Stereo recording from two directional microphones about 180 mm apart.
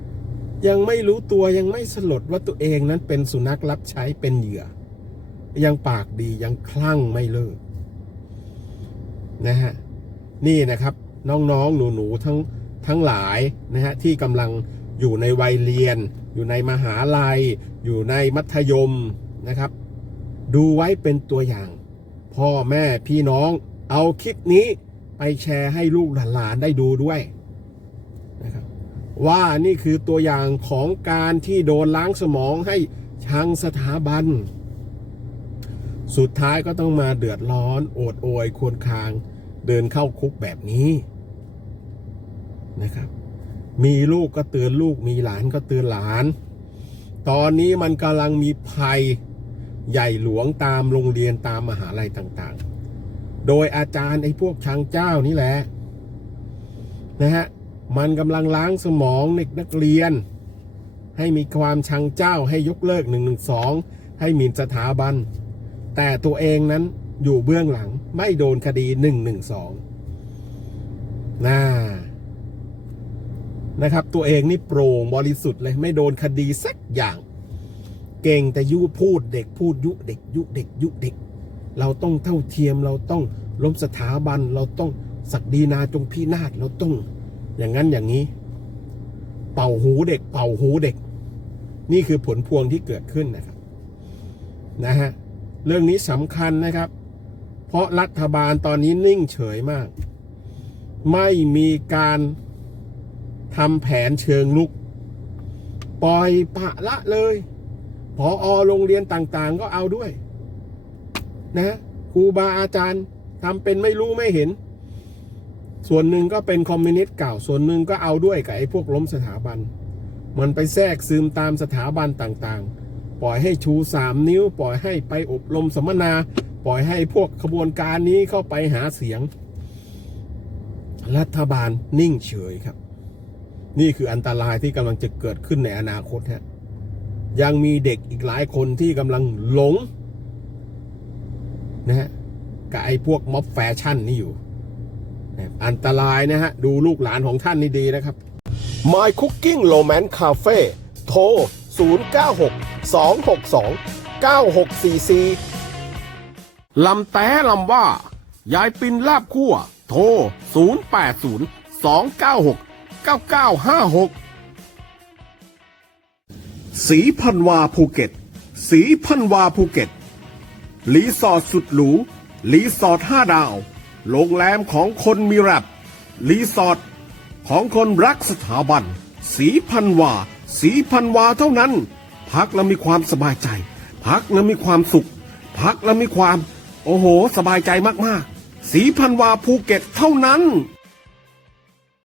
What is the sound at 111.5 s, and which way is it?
Speech, 15° right (ahead or behind).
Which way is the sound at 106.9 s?
15° right (ahead or behind).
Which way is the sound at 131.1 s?
15° right (ahead or behind).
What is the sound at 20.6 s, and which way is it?
Speech, 15° right (ahead or behind).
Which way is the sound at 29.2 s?
15° right (ahead or behind).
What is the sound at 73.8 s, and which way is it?
Speech, 15° right (ahead or behind).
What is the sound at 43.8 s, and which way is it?
Speech, 15° right (ahead or behind).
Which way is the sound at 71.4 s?
15° right (ahead or behind).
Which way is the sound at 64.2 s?
15° right (ahead or behind).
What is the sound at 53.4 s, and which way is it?
Speech, 15° right (ahead or behind).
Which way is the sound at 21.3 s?
15° right (ahead or behind).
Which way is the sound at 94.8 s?
15° right (ahead or behind).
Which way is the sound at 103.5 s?
15° right (ahead or behind).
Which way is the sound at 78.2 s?
15° right (ahead or behind).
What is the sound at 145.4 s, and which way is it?
Speech, 15° right (ahead or behind).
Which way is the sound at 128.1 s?
15° right (ahead or behind).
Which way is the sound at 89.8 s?
15° right (ahead or behind).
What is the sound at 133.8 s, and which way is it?
Speech, 15° right (ahead or behind).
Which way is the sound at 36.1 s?
15° right (ahead or behind).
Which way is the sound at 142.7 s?
15° right (ahead or behind).